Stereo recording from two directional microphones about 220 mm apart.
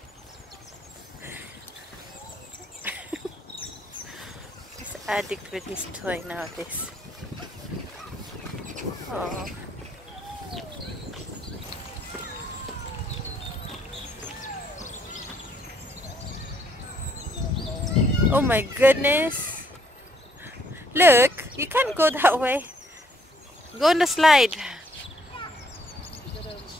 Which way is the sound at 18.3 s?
10° right (ahead or behind).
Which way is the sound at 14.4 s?
35° left (ahead or behind).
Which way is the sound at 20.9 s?
10° right (ahead or behind).